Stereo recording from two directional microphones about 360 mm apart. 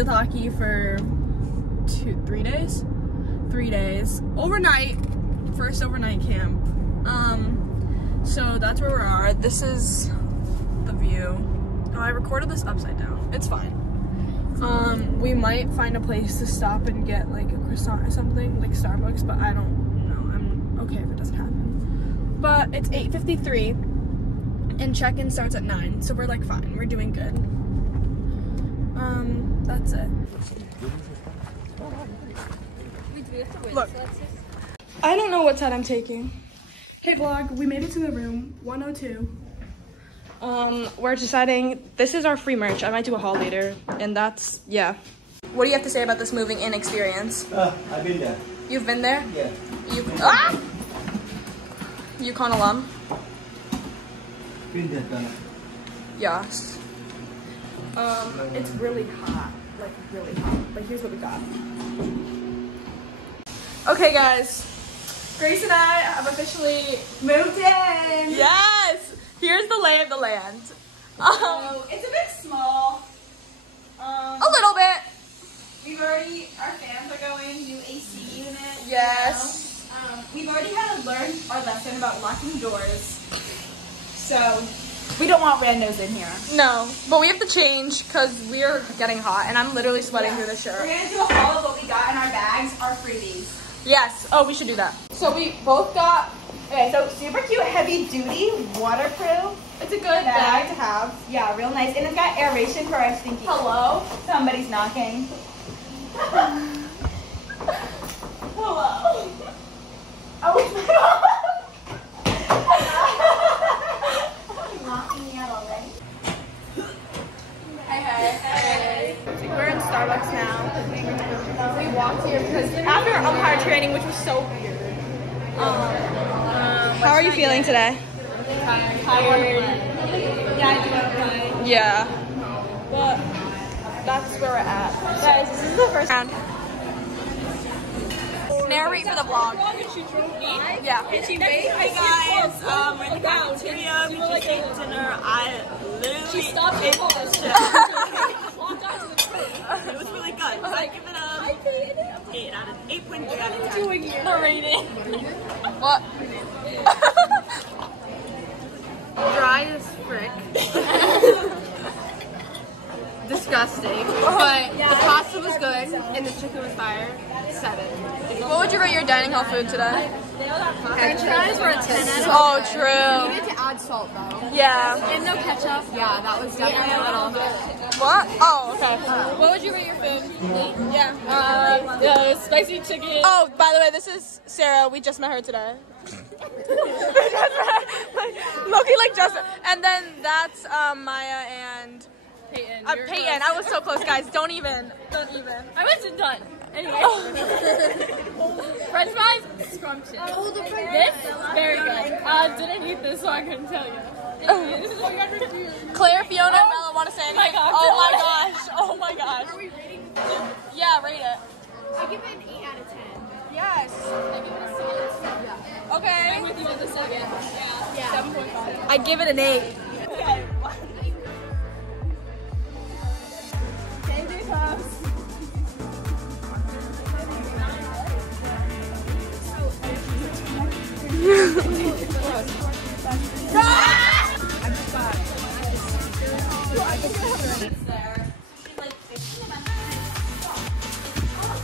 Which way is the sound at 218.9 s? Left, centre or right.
Centre.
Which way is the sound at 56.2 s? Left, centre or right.
Centre.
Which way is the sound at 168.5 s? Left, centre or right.
Centre.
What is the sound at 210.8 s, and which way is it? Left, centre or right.
A woman's voice, centre.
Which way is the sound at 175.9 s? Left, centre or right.
Centre.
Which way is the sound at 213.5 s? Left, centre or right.
Centre.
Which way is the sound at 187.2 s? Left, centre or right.
Centre.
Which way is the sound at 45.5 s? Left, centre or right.
Centre.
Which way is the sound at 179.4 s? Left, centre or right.
Right.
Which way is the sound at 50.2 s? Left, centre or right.
Centre.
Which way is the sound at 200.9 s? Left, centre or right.
Centre.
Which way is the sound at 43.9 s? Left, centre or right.
Centre.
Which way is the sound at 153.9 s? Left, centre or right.
Centre.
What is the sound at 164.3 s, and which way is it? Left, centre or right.
Speech, centre.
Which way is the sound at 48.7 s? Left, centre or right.
Centre.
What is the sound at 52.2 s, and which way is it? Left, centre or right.
A woman's voice, centre.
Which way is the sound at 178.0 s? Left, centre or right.
Centre.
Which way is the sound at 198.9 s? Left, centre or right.
Centre.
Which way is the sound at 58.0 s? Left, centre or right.
Right.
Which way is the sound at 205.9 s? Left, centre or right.
Centre.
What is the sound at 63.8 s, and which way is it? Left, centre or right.
A woman's voice, centre.